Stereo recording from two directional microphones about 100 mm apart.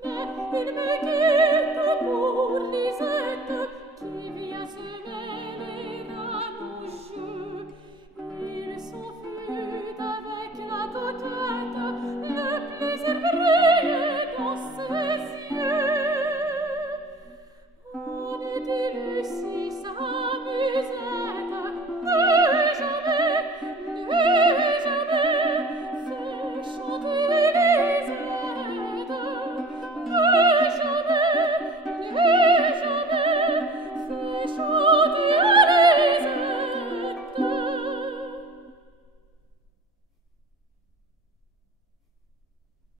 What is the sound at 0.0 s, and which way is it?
Music, 35° right (ahead or behind).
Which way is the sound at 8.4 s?
40° right (ahead or behind).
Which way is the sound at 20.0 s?
60° right (ahead or behind).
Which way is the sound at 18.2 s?
35° right (ahead or behind).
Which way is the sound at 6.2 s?
75° right (ahead or behind).